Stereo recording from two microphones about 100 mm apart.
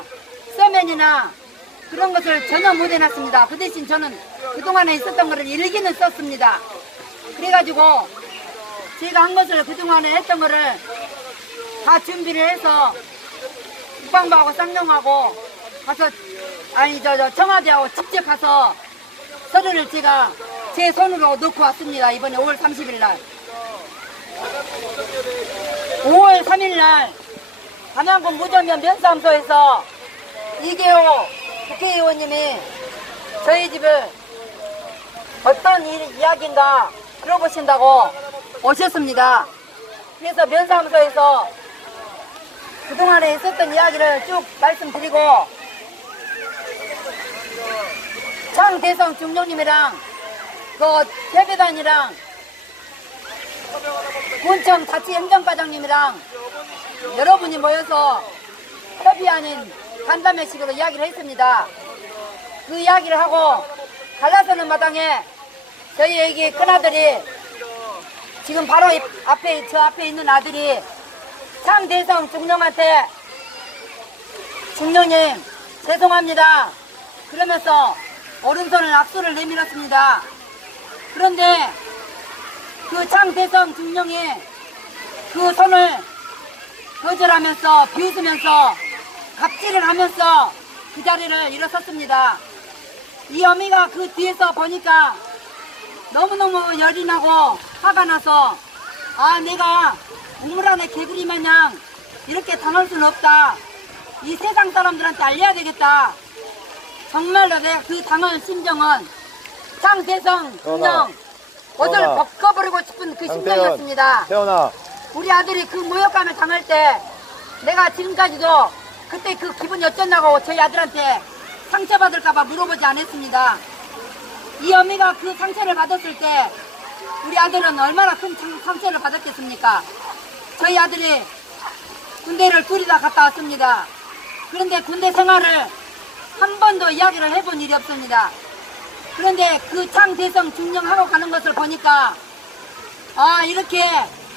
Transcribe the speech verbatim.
서면이나 그런 것을 전혀 못 해놨습니다. 그 대신 저는 그동안에 있었던 것을 일기는 썼습니다. 그래가지고 제가 한 것을 그동안에 했던 것을 다 준비를 해서 국방부하고 쌍용하고 가서 아니 저, 저 청와대하고 직접 가서 서류를 제가 제 손으로 넣고 왔습니다. 이번에 오월 삼십일 날 오월 삼일 날 단양군 무전면 면사무소에서 이계호 국회의원님이 저희 집을 어떤 일, 이야기인가 들어보신다고 오셨습니다. 그래서 면사무소에서 그동안에 있었던 이야기를 쭉 말씀드리고 장대성 중령님이랑 그 협의단이랑 군청 자치행정과장님이랑 여러분이 모여서 협의 아닌 간담회식으로 이야기를 했습니다. 그 이야기를 하고 갈라서는 마당에 저희 애기 큰아들이 지금 바로 앞에 저 앞에 있는 아들이 장대성 중령한테 중령님 죄송합니다 그러면서 오른손을 악수를 내밀었습니다. 그런데 그 장대성 중령이 그 손을 거절하면서 비웃으면서 갑질을 하면서 그 자리를 일어섰습니다. 이 어미가 그 뒤에서 보니까 너무너무 열이 나고 화가 나서 아 내가 국물 안에 개구리 마냥 이렇게 당할 수는 없다. 이 세상 사람들한테 알려야 되겠다. 정말로 내가 그 당할 심정은 장대성 중령 옷을 벗겨버리고 싶은 그 심정이었습니다. 태연아. 우리 아들이 그 모욕감을 당할 때 내가 지금까지도 그때 그 기분이 어쩌냐고 저희 아들한테 상처받을까봐 물어보지 않았습니다. 이 어미가 그 상처를 받았을 때 우리 아들은 얼마나 큰 상처를 받았겠습니까? 저희 아들이 군대를 둘이 다 갔다 왔습니다. 그런데 군대 생활을 한 번도 이야기를 해본 일이 없습니다. 그런데 그 장대성 중령하고 가는 것을 보니까 아 이렇게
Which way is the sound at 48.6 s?
35° left (ahead or behind).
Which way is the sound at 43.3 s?
15° right (ahead or behind).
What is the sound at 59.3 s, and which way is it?
Speech, 45° left (ahead or behind).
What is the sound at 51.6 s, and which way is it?
Speech, 45° left (ahead or behind).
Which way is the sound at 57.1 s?
40° left (ahead or behind).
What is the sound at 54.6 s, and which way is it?
A woman's voice, 40° left (ahead or behind).